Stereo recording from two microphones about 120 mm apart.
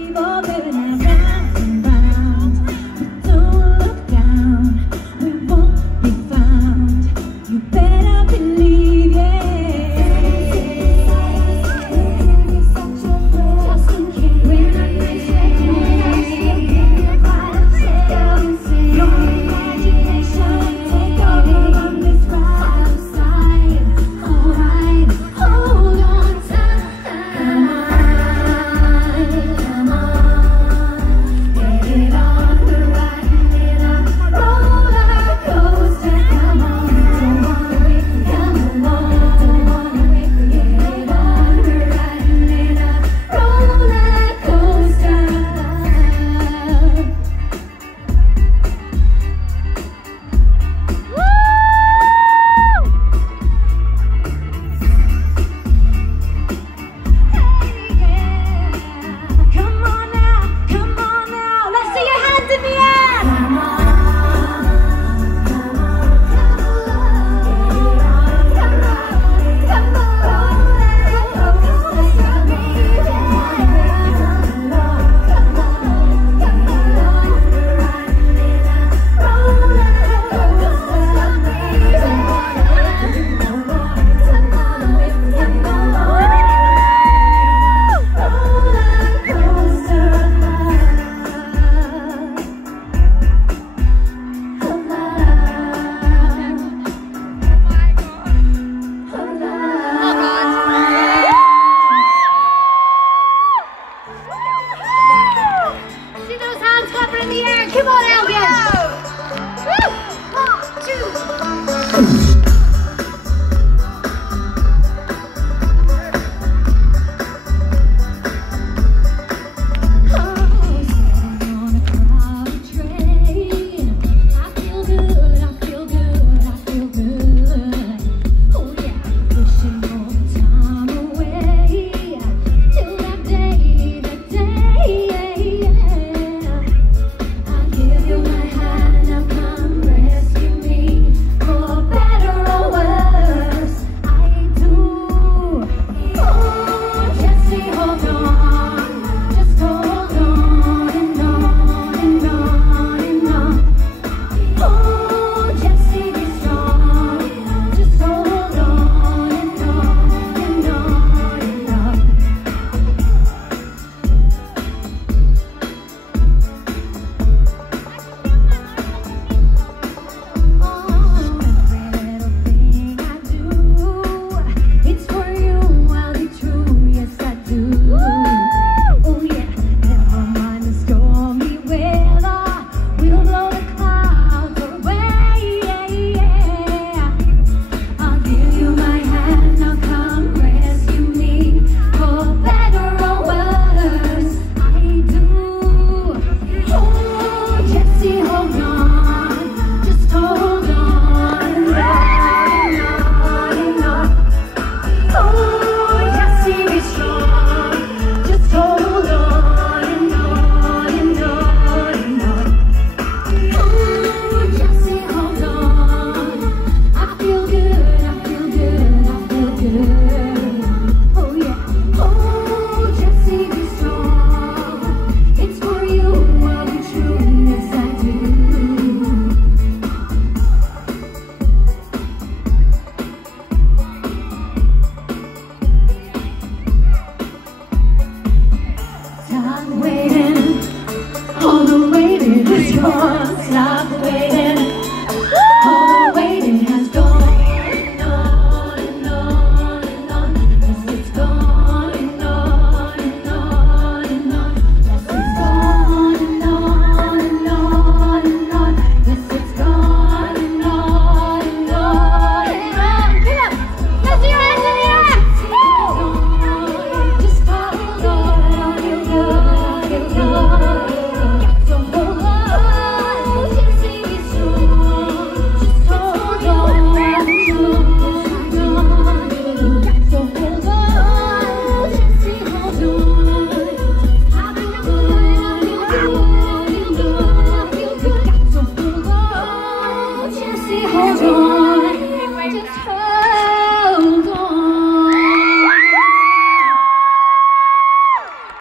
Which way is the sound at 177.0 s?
20° right (ahead or behind).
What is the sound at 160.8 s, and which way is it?
Music, 25° right (ahead or behind).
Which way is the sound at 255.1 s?
20° left (ahead or behind).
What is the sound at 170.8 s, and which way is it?
Music, 30° right (ahead or behind).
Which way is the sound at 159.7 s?
25° right (ahead or behind).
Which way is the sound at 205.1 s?
10° left (ahead or behind).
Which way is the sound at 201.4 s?
10° left (ahead or behind).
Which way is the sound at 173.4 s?
25° right (ahead or behind).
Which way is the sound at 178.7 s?
25° right (ahead or behind).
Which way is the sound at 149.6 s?
25° right (ahead or behind).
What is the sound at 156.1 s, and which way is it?
Music, 25° right (ahead or behind).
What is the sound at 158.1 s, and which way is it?
Music, 20° right (ahead or behind).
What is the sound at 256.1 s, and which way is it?
Music, 25° right (ahead or behind).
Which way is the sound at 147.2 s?
30° right (ahead or behind).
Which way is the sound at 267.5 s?
Centre (ahead or behind).